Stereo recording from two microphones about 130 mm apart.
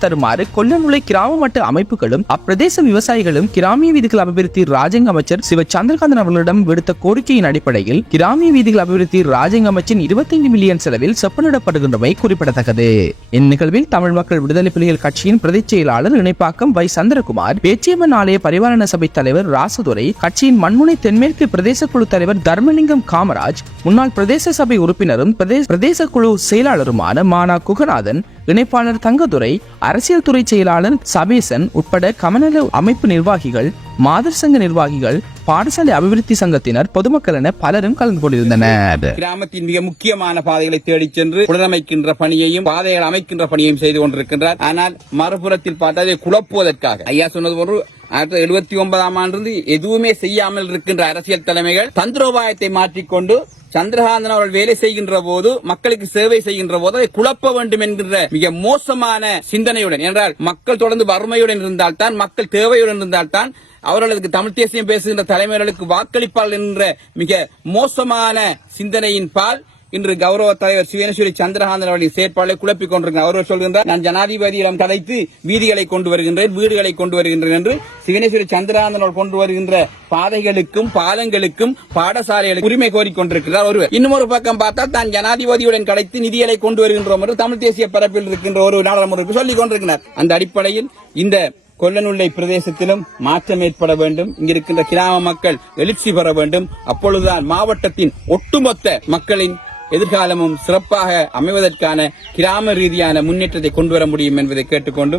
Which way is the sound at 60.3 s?
50° right (ahead or behind).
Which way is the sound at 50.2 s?
55° right (ahead or behind).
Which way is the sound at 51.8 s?
55° right (ahead or behind).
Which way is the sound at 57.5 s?
10° right (ahead or behind).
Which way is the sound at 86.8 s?
55° right (ahead or behind).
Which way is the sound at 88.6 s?
20° right (ahead or behind).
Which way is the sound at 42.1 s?
50° right (ahead or behind).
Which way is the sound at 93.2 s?
20° right (ahead or behind).